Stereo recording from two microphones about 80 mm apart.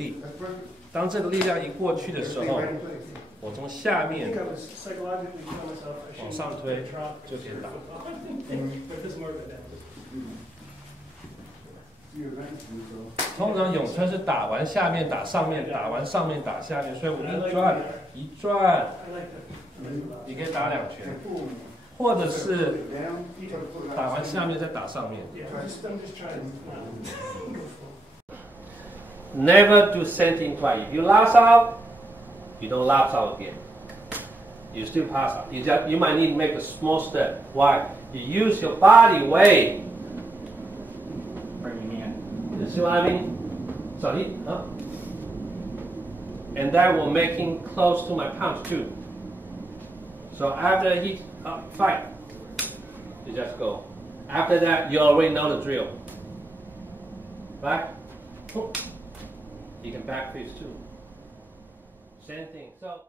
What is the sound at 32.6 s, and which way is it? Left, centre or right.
A man's voice, right.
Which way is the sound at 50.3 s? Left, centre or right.
Right.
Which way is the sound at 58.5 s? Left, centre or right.
Right.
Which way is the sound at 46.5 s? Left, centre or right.
Right.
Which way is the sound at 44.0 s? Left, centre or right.
Right.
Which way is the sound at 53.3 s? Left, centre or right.
Right.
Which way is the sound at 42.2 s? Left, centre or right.
Right.